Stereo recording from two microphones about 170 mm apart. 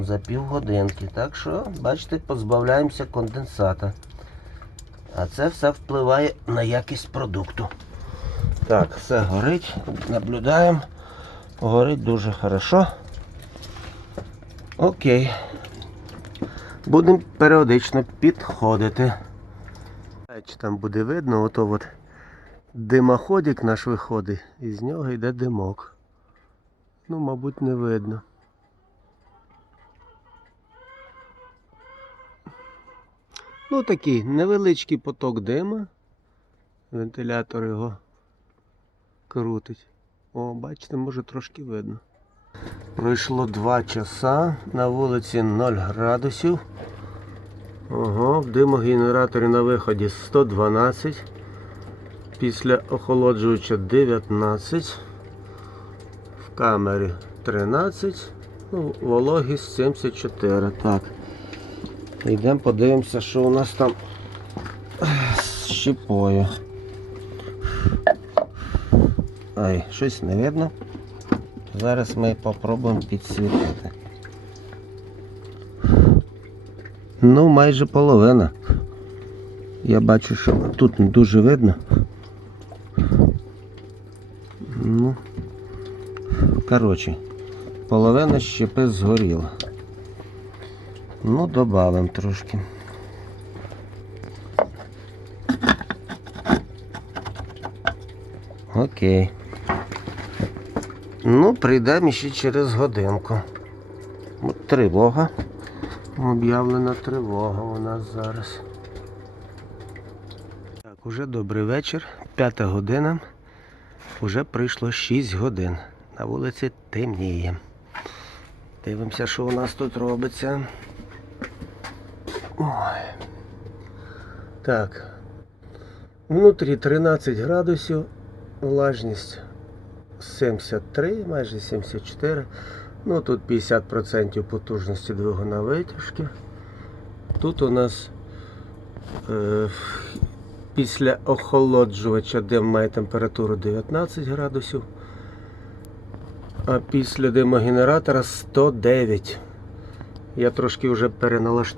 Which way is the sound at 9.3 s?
40° right (ahead or behind).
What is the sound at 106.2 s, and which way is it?
Speech, centre (ahead or behind).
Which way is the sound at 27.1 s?
Centre (ahead or behind).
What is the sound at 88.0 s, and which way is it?
Speech, 20° right (ahead or behind).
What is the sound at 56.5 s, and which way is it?
Speech, 10° right (ahead or behind).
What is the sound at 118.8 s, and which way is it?
Speech, 10° right (ahead or behind).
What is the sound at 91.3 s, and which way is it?
Speech, 25° right (ahead or behind).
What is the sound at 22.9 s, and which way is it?
Speech, 5° right (ahead or behind).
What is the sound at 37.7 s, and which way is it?
Speech, 5° right (ahead or behind).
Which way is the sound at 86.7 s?
40° right (ahead or behind).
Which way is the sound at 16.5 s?
25° right (ahead or behind).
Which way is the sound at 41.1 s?
Centre (ahead or behind).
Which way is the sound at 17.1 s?
Centre (ahead or behind).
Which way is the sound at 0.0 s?
25° right (ahead or behind).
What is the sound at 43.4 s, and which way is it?
Speech, centre (ahead or behind).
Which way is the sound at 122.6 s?
10° right (ahead or behind).